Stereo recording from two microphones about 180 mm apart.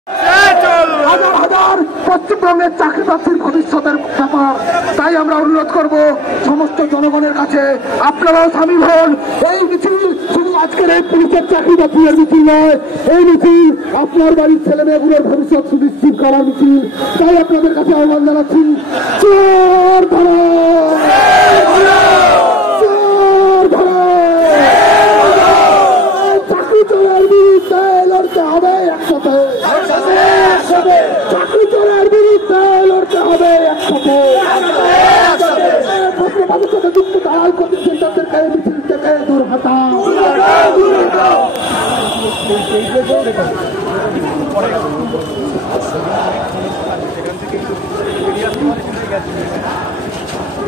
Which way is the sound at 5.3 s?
15° left (ahead or behind).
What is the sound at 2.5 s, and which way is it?
A man's voice, 5° right (ahead or behind).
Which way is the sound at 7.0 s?
35° left (ahead or behind).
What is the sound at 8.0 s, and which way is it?
A man's voice, 15° left (ahead or behind).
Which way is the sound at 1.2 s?
40° left (ahead or behind).